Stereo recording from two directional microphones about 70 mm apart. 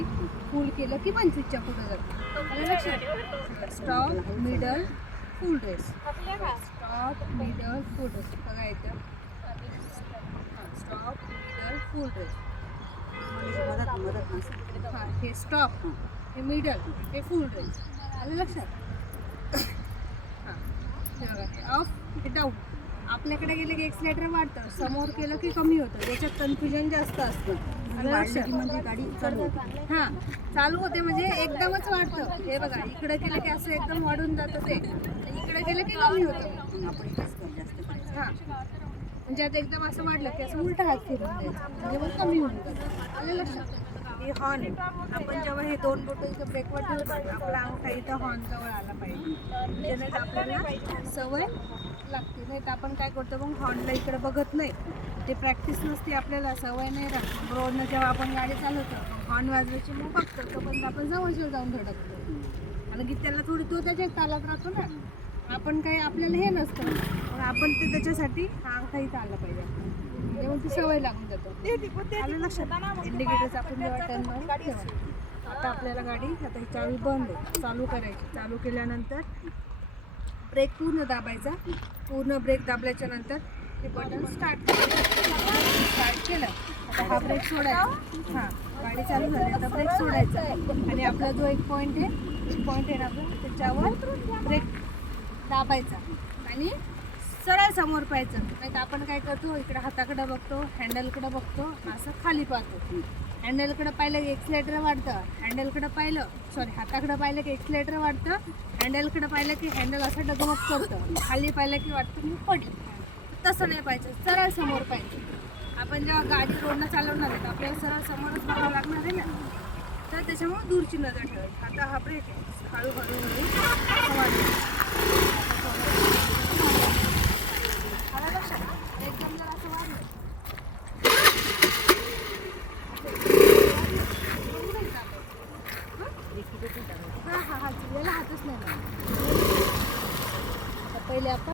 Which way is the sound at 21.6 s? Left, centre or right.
Right.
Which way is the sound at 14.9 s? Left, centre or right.
Right.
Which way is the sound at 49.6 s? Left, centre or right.
Right.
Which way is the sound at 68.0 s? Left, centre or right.
Right.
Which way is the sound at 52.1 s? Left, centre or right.
Right.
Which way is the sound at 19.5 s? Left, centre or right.
Right.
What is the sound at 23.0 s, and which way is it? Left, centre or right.
Speech, right.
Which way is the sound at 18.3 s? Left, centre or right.
Right.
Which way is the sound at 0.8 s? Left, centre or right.
Right.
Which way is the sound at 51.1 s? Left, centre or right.
Right.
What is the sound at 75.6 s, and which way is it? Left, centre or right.
Speech, right.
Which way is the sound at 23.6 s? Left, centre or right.
Right.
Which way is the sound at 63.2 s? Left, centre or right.
Right.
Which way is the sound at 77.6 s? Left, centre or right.
Right.